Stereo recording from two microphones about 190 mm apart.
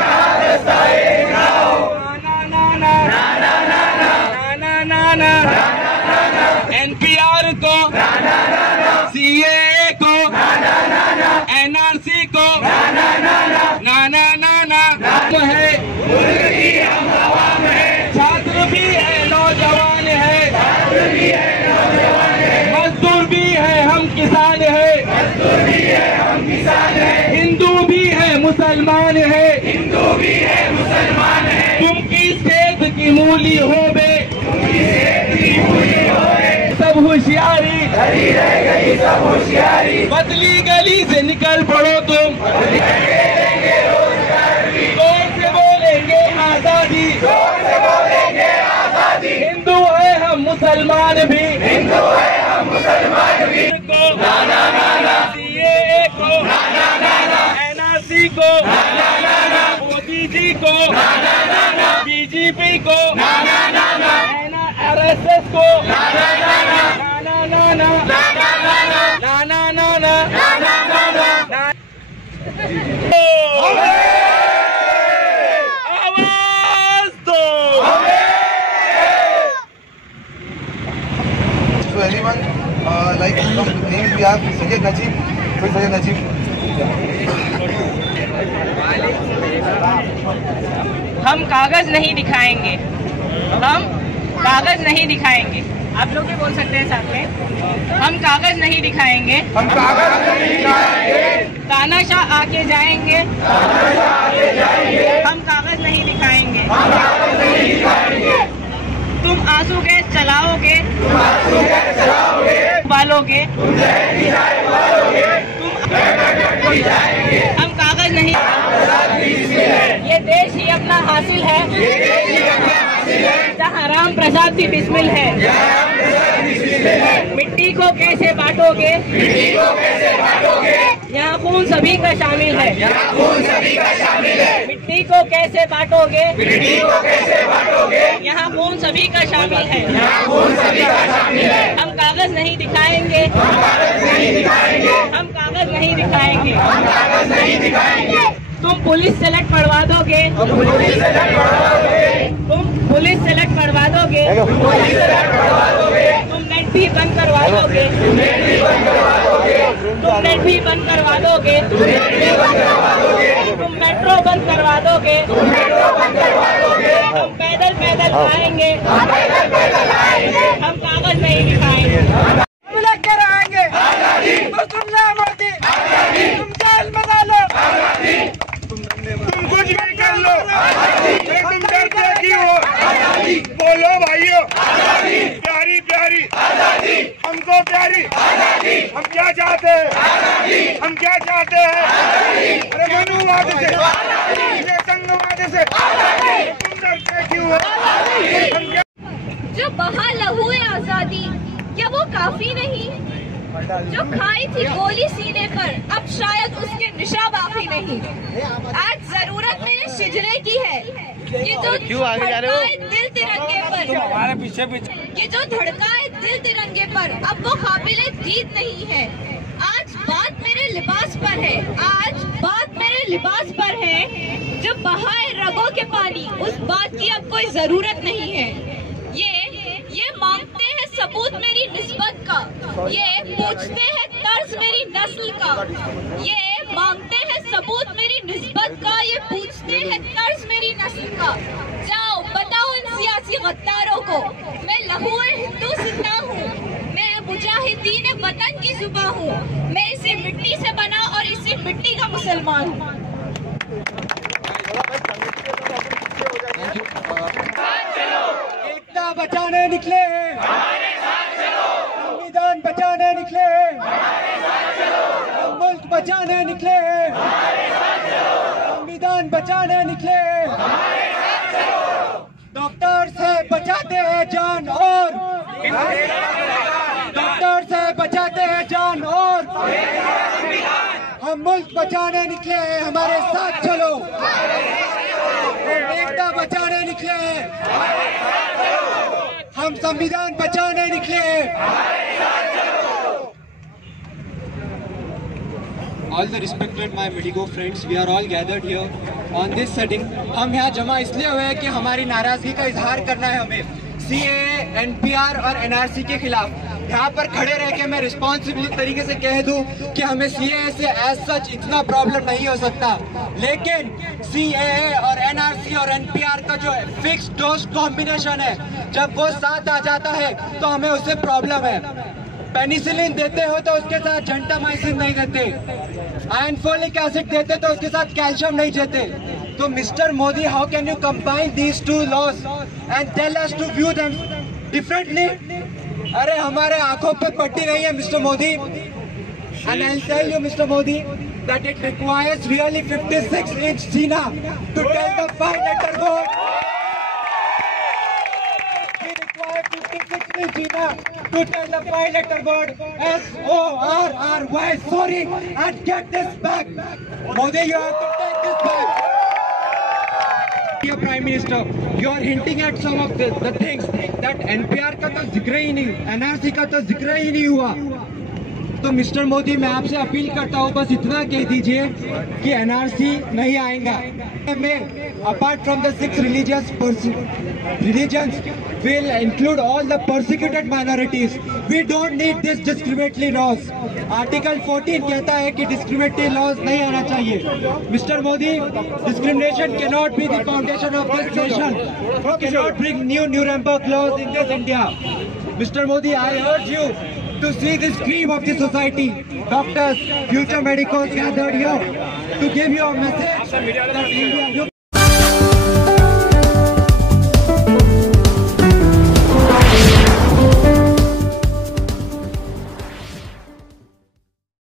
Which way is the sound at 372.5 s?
90° left.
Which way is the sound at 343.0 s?
30° right (ahead or behind).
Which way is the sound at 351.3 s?
25° right (ahead or behind).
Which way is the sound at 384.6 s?
35° right (ahead or behind).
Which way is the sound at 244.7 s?
25° right (ahead or behind).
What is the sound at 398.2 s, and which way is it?
A man's voice, 40° right (ahead or behind).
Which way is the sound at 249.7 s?
40° right (ahead or behind).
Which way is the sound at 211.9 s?
5° right (ahead or behind).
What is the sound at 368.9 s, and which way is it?
Speech, 55° left (ahead or behind).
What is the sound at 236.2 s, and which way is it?
Speech, 30° right (ahead or behind).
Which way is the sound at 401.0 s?
20° left (ahead or behind).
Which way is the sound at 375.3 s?
35° right (ahead or behind).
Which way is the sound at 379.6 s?
35° right (ahead or behind).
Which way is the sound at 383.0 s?
30° right (ahead or behind).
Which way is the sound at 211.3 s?
30° right (ahead or behind).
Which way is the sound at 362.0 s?
70° left (ahead or behind).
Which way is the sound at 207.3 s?
10° right (ahead or behind).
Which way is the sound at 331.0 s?
10° right (ahead or behind).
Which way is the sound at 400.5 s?
Centre (ahead or behind).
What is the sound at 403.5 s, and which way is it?
A man's voice, 40° right (ahead or behind).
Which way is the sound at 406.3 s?
Centre (ahead or behind).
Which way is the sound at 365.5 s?
80° left.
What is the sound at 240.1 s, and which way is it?
Vehicle, 25° right (ahead or behind).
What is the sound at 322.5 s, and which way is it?
A man's voice, 25° right (ahead or behind).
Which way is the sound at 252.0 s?
30° right (ahead or behind).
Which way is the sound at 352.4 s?
45° right (ahead or behind).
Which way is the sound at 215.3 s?
30° right (ahead or behind).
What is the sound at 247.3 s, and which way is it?
Vehicle, 40° right (ahead or behind).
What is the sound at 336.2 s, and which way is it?
A man's voice, 30° right (ahead or behind).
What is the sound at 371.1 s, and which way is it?
Speech, 65° left (ahead or behind).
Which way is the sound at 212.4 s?
30° right (ahead or behind).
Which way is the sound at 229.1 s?
30° right (ahead or behind).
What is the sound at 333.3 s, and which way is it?
A man's voice, 25° right (ahead or behind).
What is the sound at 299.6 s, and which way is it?
A man's voice, 35° right (ahead or behind).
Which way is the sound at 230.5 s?
30° right (ahead or behind).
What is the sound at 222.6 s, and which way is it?
A woman's voice, 35° right (ahead or behind).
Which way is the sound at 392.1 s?
40° right (ahead or behind).